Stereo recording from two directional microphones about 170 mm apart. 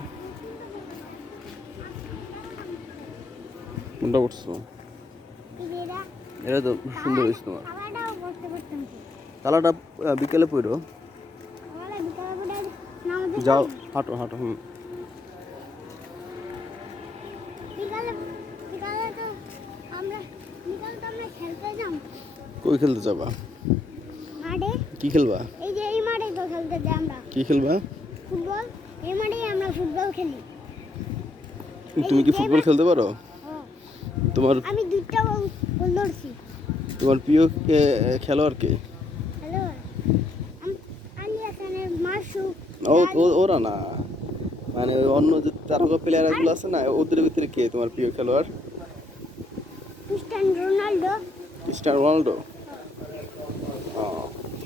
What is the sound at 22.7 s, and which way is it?
Speech, 35° right (ahead or behind).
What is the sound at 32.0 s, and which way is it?
Speech, 40° right (ahead or behind).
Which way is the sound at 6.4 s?
15° right (ahead or behind).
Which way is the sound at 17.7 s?
45° right (ahead or behind).